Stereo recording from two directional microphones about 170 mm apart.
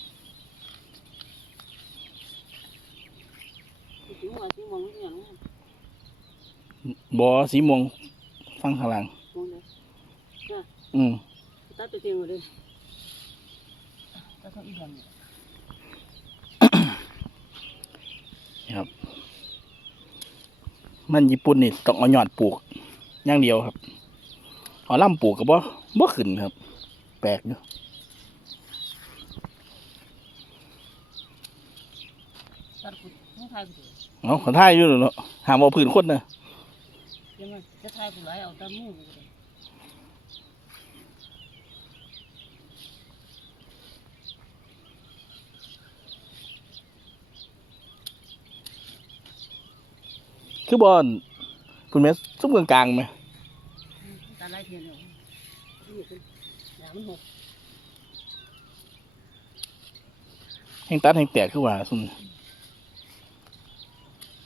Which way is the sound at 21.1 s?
10° left (ahead or behind).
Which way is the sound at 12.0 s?
25° left (ahead or behind).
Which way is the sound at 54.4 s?
90° left.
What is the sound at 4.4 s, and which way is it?
Speech, 30° left (ahead or behind).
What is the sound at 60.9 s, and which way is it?
Speech, 5° left (ahead or behind).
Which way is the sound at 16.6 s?
25° left (ahead or behind).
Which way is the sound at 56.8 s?
30° left (ahead or behind).